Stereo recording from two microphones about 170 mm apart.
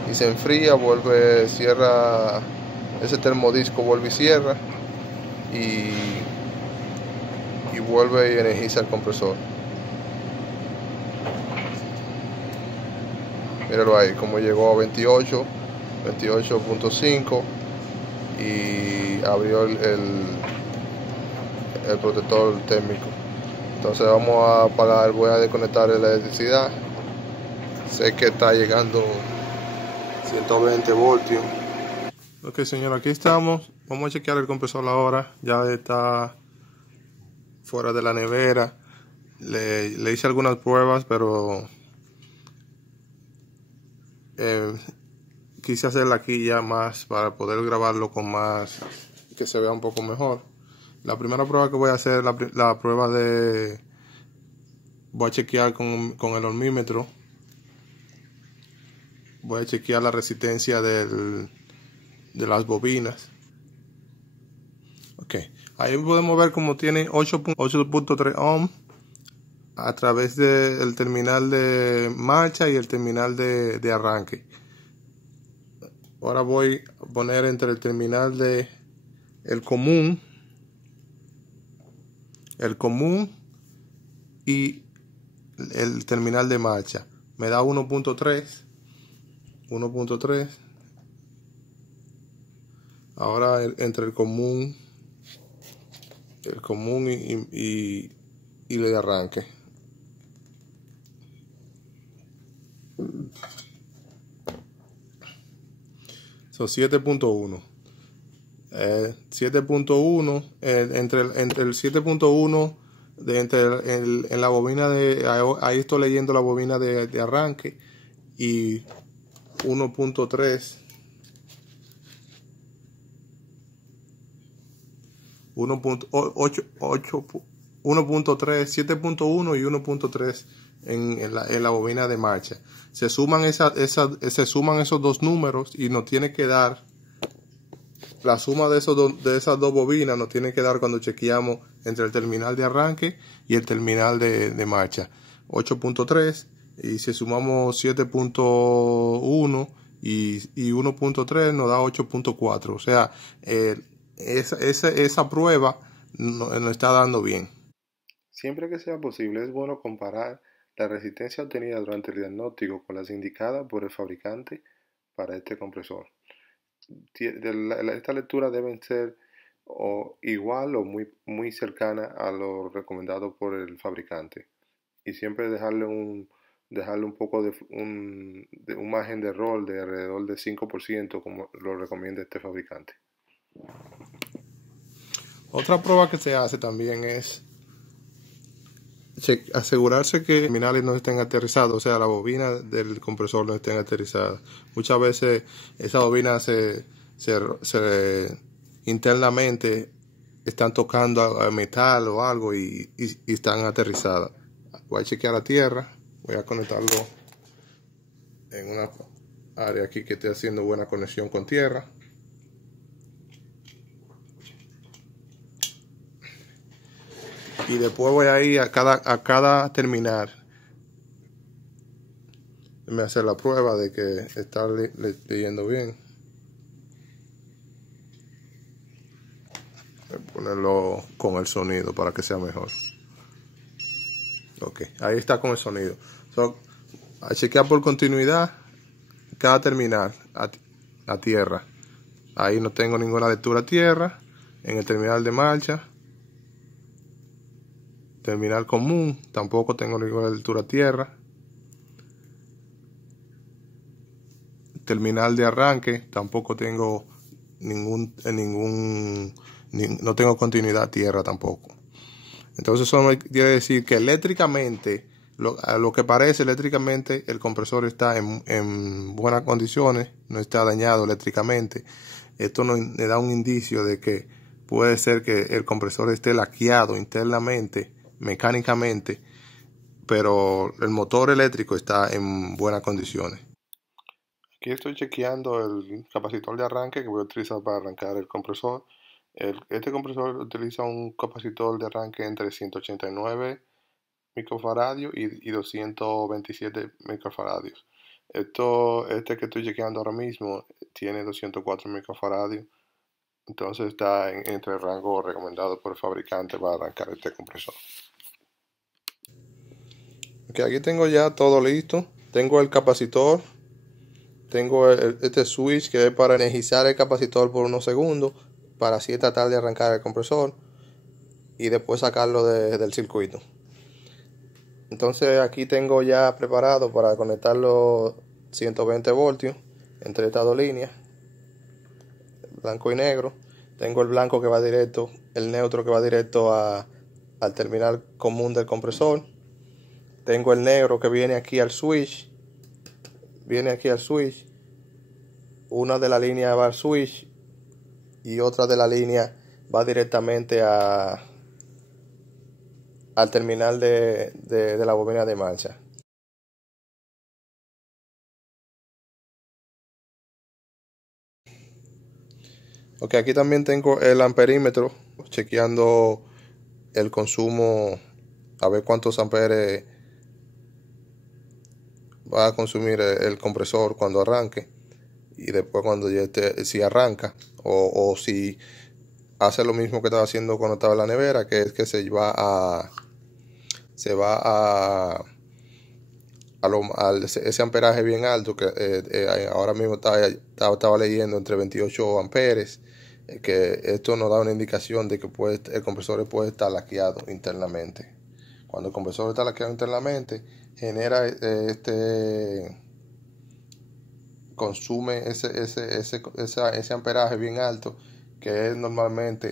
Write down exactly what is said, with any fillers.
y se enfría, vuelve, cierra, ese termodisco vuelve y cierra y, y vuelve y energiza el compresor. Míralo ahí, como llegó a veintiocho, veintiocho punto cinco y abrió el, el, el protector térmico. Entonces vamos a apagar, voy a desconectar la electricidad. Sé que está llegando ciento veinte voltios. Ok, señor, aquí estamos. Vamos a chequear el compresor ahora. Ya está fuera de la nevera. Le, le hice algunas pruebas, pero eh, quise hacerla aquí ya más para poder grabarlo con más, que se vea un poco mejor. La primera prueba que voy a hacer es la, la prueba de... Voy a chequear con, con el ohmímetro. Voy a chequear la resistencia del, de las bobinas. Ok. Ahí podemos ver como tiene ocho punto tres ohm a través del terminal de marcha y el terminal de, de arranque. Ahora voy a poner entre el terminal de el común el común y el terminal de marcha. Me da uno punto tres. Ahora entre el común el común y, y, y el de arranque. Son siete punto uno. Eh, siete punto uno eh, entre el, entre el siete punto uno de entre el, el, en la bobina de ahí estoy leyendo la bobina de, de arranque y uno punto tres uno punto tres siete punto uno y uno punto tres en, en, la, en la bobina de marcha. Se suman esa, esa, se suman esos dos números y nos tiene que dar la suma de, esos do, de esas dos bobinas nos tiene que dar cuando chequeamos entre el terminal de arranque y el terminal de, de marcha. ocho punto tres y si sumamos siete punto uno y, y uno punto tres nos da ocho punto cuatro. O sea, eh, esa, esa, esa prueba nos no está dando bien. Siempre que sea posible es bueno comparar la resistencia obtenida durante el diagnóstico con las indicadas por el fabricante para este compresor. Esta lectura deben ser o igual o muy, muy cercana a lo recomendado por el fabricante y siempre dejarle un, dejarle un poco de un, de un margen de error de alrededor de cinco por ciento como lo recomienda este fabricante. Otra prueba que se hace también es asegurarse que los terminales no estén aterrizados, o sea, la bobina del compresor no estén aterrizadas. Muchas veces esa bobina se, se, se internamente están tocando a metal o algo y, y, y están aterrizadas. Voy a chequear la tierra, voy a conectarlo en una área aquí que esté haciendo buena conexión con tierra. Y después voy a ir a cada, a cada terminal. Me hacer la prueba de que está le, le, leyendo bien. Voy a ponerlo con el sonido para que sea mejor. Ok, ahí está con el sonido. So, a chequear por continuidad cada terminal a, a tierra. Ahí no tengo ninguna lectura a tierra. En el terminal de marcha, terminal común, tampoco tengo ninguna lectura a tierra. Terminal de arranque, tampoco tengo ningún, ningún ni, no tengo continuidad a tierra tampoco. Entonces eso quiere decir que eléctricamente, lo, a lo que parece eléctricamente, el compresor está en, en buenas condiciones, no está dañado eléctricamente. Esto nos le da un indicio de que puede ser que el compresor esté laqueado internamente, mecánicamente, pero el motor eléctrico está en buenas condiciones. Aquí estoy chequeando el capacitor de arranque que voy a utilizar para arrancar el compresor. El, este compresor utiliza un capacitor de arranque entre ciento ochenta y nueve microfaradios y, y doscientos veintisiete microfaradios. Esto, este que estoy chequeando ahora mismo tiene doscientos cuatro microfaradios. Entonces está en, entre el rango recomendado por el fabricante para arrancar este compresor. Ok, aquí tengo ya todo listo. Tengo el capacitor. Tengo el, este switch que es para energizar el capacitor por unos segundos, para así tratar de arrancar el compresor y después sacarlo de, del circuito. Entonces aquí tengo ya preparado para conectar los ciento veinte voltios entre estas dos líneas, blanco y negro. Tengo el blanco que va directo, el neutro que va directo a, al terminal común del compresor. Tengo el negro que viene aquí al switch. Viene aquí al switch, una de la línea va al switch y otra de la línea va directamente a, al terminal de, de, de la bobina de marcha. Ok, aquí también tengo el amperímetro, chequeando el consumo, a ver cuántos amperes va a consumir el compresor cuando arranque y después cuando ya esté, si arranca o, o si hace lo mismo que estaba haciendo cuando estaba en la nevera, que es que se va a se va a, a lo, al, ese amperaje bien alto que eh, eh, ahora mismo estaba, estaba, estaba leyendo entre veintiocho amperes, eh, que esto nos da una indicación de que puede, el compresor puede estar laqueado internamente. Cuando el compresor está laqueado internamente, genera este consume ese ese ese ese, ese amperaje bien alto, que es normalmente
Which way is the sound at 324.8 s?
10° right (ahead or behind).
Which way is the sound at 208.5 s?
60° left (ahead or behind).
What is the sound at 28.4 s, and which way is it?
Speech, 25° right (ahead or behind).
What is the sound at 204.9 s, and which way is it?
Speech, 25° left (ahead or behind).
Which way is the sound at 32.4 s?
20° left (ahead or behind).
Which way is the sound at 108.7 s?
30° left (ahead or behind).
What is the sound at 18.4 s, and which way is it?
Speech, 10° left (ahead or behind).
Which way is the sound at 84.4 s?
25° left (ahead or behind).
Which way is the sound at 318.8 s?
Centre (ahead or behind).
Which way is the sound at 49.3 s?
35° left (ahead or behind).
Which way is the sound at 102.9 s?
30° left (ahead or behind).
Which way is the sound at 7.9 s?
5° left (ahead or behind).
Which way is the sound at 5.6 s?
10° left (ahead or behind).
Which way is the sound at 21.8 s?
10° left (ahead or behind).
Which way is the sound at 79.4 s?
15° left (ahead or behind).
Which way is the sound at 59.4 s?
25° left (ahead or behind).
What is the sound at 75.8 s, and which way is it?
Speech, 30° left (ahead or behind).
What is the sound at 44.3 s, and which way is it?
Speech, 25° left (ahead or behind).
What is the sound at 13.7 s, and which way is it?
Speech, 5° left (ahead or behind).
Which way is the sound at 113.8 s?
25° left (ahead or behind).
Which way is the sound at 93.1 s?
35° left (ahead or behind).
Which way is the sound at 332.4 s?
5° right (ahead or behind).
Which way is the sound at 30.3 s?
25° right (ahead or behind).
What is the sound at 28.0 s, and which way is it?
Speech, centre (ahead or behind).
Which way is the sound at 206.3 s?
40° left (ahead or behind).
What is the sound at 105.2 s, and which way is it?
Dog, 25° left (ahead or behind).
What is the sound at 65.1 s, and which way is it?
Speech, 30° left (ahead or behind).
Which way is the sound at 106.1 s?
25° left (ahead or behind).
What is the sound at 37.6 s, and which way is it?
Speech, 5° left (ahead or behind).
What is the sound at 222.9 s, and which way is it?
Speech, 25° left (ahead or behind).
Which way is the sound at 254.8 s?
10° left (ahead or behind).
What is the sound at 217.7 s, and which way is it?
Speech, 25° left (ahead or behind).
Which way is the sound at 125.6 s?
25° left (ahead or behind).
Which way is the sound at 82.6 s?
10° left (ahead or behind).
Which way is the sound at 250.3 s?
10° left (ahead or behind).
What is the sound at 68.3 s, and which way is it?
Speech, 20° left (ahead or behind).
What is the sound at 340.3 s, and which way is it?
Speech, 10° right (ahead or behind).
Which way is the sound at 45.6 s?
20° left (ahead or behind).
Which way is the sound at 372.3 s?
Centre (ahead or behind).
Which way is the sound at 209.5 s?
70° left (ahead or behind).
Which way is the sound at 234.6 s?
20° left (ahead or behind).